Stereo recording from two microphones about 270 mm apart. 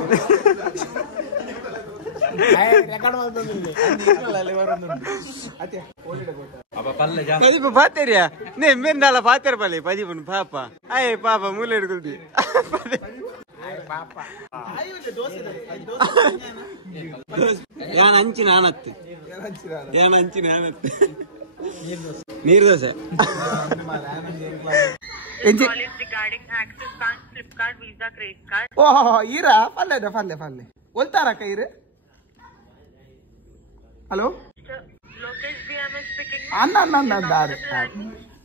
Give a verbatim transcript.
பாத்தறியா நீ மீனால பாத்திரப்பாளே பதிவு பண்ணு பாப்பா ஐய பாப்பா மூளை எடுக்குது ஏனஞ்சு நானத்து ஏனஞ்சு நானத்து நீர் தோசை ಓಹೋ ಈರಾ ಪಲ್ಲೆ ಪಲ್ಲೆ ಪಲ್ಲೆ ಒಲ್ತಾರಾ ಕೈರು hello Lokesh B I am speaking ಅಣ್ಣ ಅಣ್ಣ ಅಣ್ಣ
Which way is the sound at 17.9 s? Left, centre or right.
Right.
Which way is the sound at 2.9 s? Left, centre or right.
Centre.